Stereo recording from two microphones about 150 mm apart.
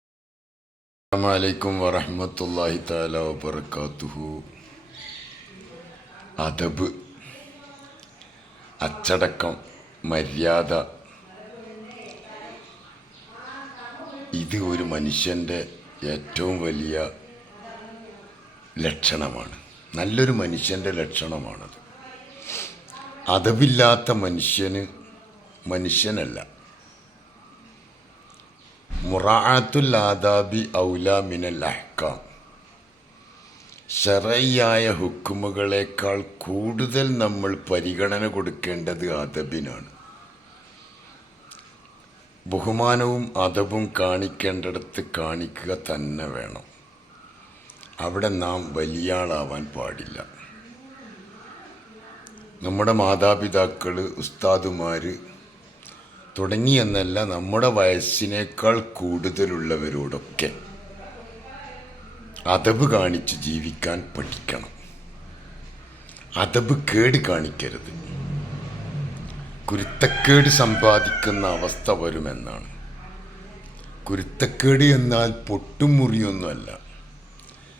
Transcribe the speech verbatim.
അസ്സലാമു അലൈക്കും വറഹ്മത്തുള്ളാഹി തആല വബറകാതുഹു. അദബ്, അച്ചടക്കം, മര്യാദ, ഇത് ഒരു മനുഷ്യൻ്റെ ഏറ്റവും വലിയ ലക്ഷണമാണ്. നല്ലൊരു മനുഷ്യൻ്റെ ലക്ഷണമാണത്. അദബില്ലാത്ത മനുഷ്യന് മനുഷ്യനല്ല. മുറാഅത്തുൽ ആദാബി ഔലാ മിനൽ അഹ്കാം. ശറഈയായ ഹുക്കുമുകളേക്കാൾ കൂടുതൽ നമ്മൾ പരിഗണന കൊടുക്കേണ്ടത് അദബിനാണ്. ബഹുമാനവും അദബും കാണിക്കേണ്ടിടത്ത് കാണിക്കുക തന്നെ വേണം. അവിടെ നാം വലിയാളാവാൻ പാടില്ല. നമ്മുടെ മാതാപിതാക്കൾ, ഉസ്താദുമാർ തുടങ്ങിയെന്നല്ല, നമ്മുടെ വയസ്സിനേക്കാൾ കൂടുതലുള്ളവരോടൊക്കെ അദബ് കാണിച്ച് ജീവിക്കാൻ പഠിക്കണം. അദബ് കേട് കാണിക്കരുത്. കുരുത്തക്കേട് സമ്പാദിക്കുന്ന അവസ്ഥ വരുമെന്നാണ്. കുരുത്തക്കേട് എന്നാൽ പൊട്ടുമുറിയൊന്നുമല്ല.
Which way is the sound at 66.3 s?
10° left (ahead or behind).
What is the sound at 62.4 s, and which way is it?
Speech, 10° left (ahead or behind).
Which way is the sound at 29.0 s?
15° left (ahead or behind).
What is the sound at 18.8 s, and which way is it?
Speech, 5° left (ahead or behind).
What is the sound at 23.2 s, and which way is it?
Speech, 15° left (ahead or behind).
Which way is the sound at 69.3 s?
10° left (ahead or behind).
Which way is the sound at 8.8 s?
5° left (ahead or behind).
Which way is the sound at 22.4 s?
15° left (ahead or behind).